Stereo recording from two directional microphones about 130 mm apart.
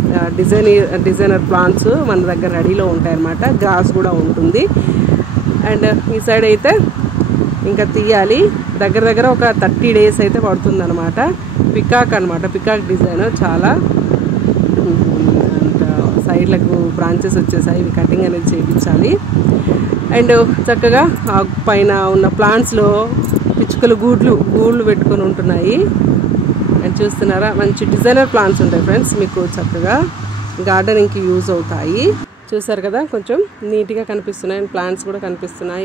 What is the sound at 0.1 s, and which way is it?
Speech, 15° right (ahead or behind).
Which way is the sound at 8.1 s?
20° right (ahead or behind).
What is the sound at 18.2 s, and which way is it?
Speech, 15° right (ahead or behind).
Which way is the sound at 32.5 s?
10° right (ahead or behind).